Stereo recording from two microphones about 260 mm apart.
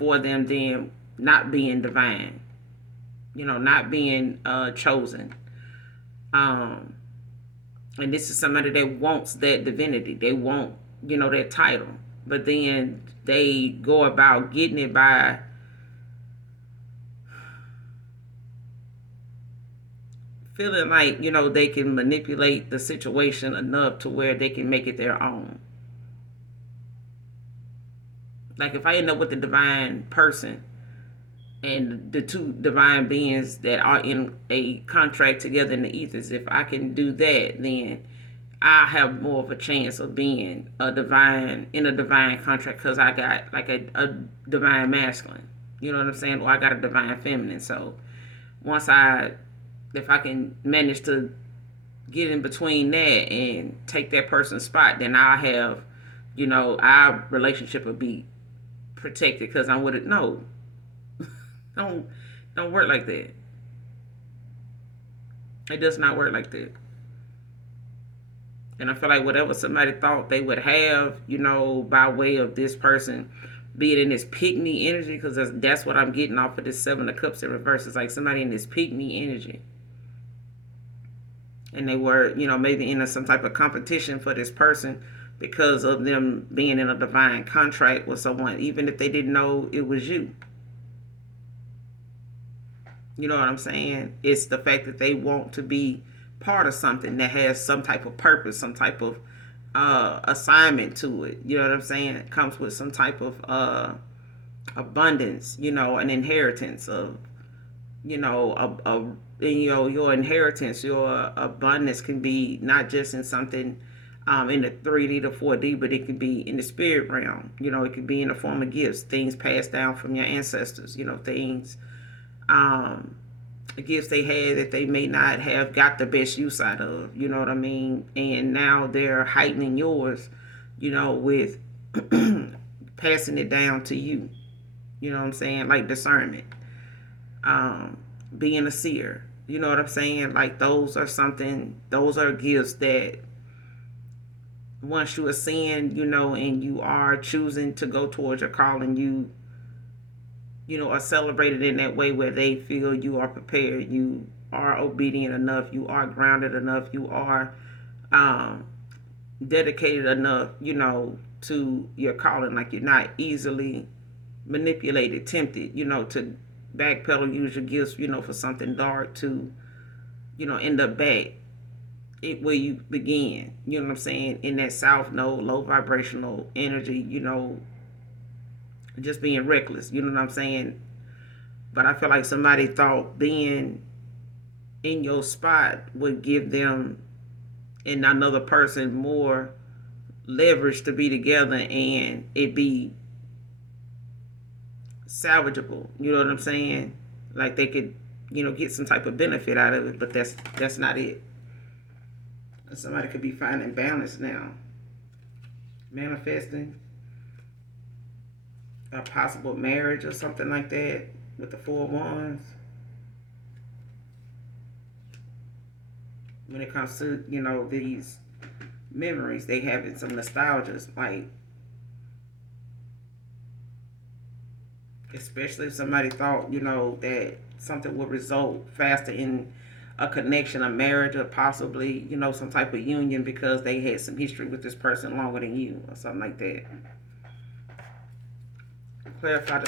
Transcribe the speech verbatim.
for them than not being divine, you know, not being uh, chosen. Um, and this is somebody that wants that divinity. They want, you know, that title. But then they go about getting it by feeling like, you know, they can manipulate the situation enough to where they can make it their own. Like if I end up with the divine person and the two divine beings that are in a contract together in the ethers, if I can do that, then I have more of a chance of being a divine, in a divine contract, because I got like a, a divine masculine. You know what I'm saying? Or I got a divine feminine. So once I, if I can manage to get in between that and take that person's spot, then I'll have, you know, our relationship will be protected because I'm with it. No, don't, don't work like that. It does not work like that. And I feel like whatever somebody thought they would have, you know, by way of this person, be it in this pick-me energy, because that's, that's what I'm getting off of this Seven of Cups in reverse. It's like somebody in this pick-me energy. And they were, you know, maybe in a, some type of competition for this person because of them being in a divine contract with someone, even if they didn't know it was you. You know what I'm saying? It's the fact that they want to be part of something that has some type of purpose, some type of uh, assignment to it. You know what I'm saying? It comes with some type of uh, abundance, you know, an inheritance of, you know, a, a you know, your inheritance, your abundance can be not just in something um, in the three D to four D, but it can be in the spirit realm. You know, it could be in the form of gifts, things passed down from your ancestors, you know, things, um, gifts they had that they may not have got the best use out of, you know what I mean? And now they're heightening yours, you know, with passing it down to you. You know what I'm saying? Like discernment, um, being a seer. You know what I'm saying? Like those are something, those are gifts that once you ascend, you know, and you are choosing to go towards your calling, you you know, are celebrated in that way where they feel you are prepared, you are obedient enough, you are grounded enough, you are um, dedicated enough, you know, to your calling. Like you're not easily manipulated, tempted, you know, to backpedal, use your gifts, you know, for something dark to, you know, end up back it where you begin. You know what I'm saying? In that south node, low vibrational energy, you know, just being reckless, you know what I'm saying? But I feel like somebody thought being in your spot would give them and another person more leverage to be together and it be salvageable, you know what I'm saying? Like they could, you know, get some type of benefit out of it, but that's that's not it. Somebody could be finding balance now, manifesting a possible marriage or something like that with the Four of Wands. When it comes to, you know, these memories, they having some nostalgia, like especially if somebody thought, you know, that something would result faster in a connection, a marriage, or possibly, you know, some type of union because they had some history with this person longer than you or something like that. Clarify the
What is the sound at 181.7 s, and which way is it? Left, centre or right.
Speech, left.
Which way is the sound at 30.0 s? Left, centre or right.
Left.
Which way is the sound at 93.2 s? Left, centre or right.
Left.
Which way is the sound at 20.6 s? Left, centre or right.
Left.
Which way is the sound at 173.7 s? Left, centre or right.
Left.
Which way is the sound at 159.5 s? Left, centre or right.
Left.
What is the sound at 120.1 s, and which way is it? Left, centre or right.
Speech, left.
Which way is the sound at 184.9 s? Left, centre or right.
Left.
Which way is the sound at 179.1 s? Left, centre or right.
Left.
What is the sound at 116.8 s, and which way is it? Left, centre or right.
Speech, left.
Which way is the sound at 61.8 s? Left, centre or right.
Left.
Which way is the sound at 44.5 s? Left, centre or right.
Left.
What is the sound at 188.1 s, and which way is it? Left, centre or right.
Speech, left.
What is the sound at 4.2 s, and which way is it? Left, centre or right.
Speech, left.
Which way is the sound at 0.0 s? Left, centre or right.
Left.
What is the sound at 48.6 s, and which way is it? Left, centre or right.
Speech, left.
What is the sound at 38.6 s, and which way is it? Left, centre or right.
Speech, left.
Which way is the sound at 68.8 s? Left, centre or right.
Left.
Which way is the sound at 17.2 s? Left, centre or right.
Left.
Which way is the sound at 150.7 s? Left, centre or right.
Left.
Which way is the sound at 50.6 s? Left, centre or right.
Left.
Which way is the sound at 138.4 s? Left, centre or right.
Left.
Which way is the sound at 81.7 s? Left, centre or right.
Left.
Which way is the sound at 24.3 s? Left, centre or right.
Left.